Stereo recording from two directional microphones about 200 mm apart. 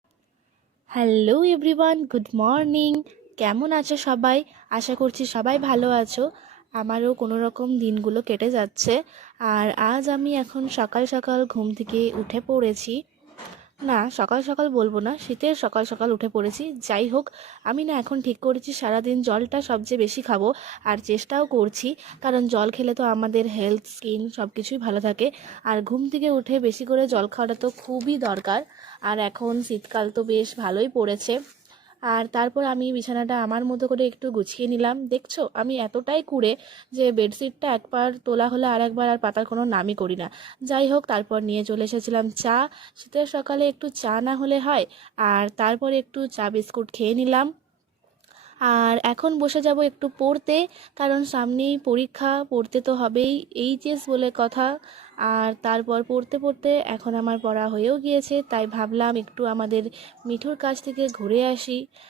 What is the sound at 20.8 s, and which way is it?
A woman's voice, 35° right (ahead or behind).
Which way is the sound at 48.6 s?
35° right (ahead or behind).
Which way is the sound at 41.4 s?
25° right (ahead or behind).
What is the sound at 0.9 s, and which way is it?
Speech, 35° right (ahead or behind).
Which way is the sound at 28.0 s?
15° right (ahead or behind).